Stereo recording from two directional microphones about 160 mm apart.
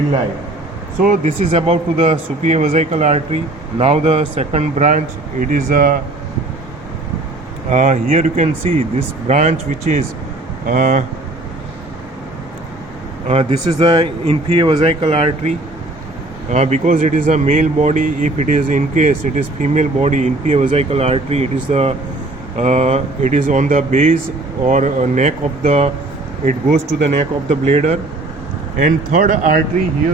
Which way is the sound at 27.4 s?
45° right (ahead or behind).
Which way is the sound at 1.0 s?
50° right (ahead or behind).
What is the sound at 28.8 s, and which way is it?
Speech, 55° right (ahead or behind).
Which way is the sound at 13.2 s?
40° right (ahead or behind).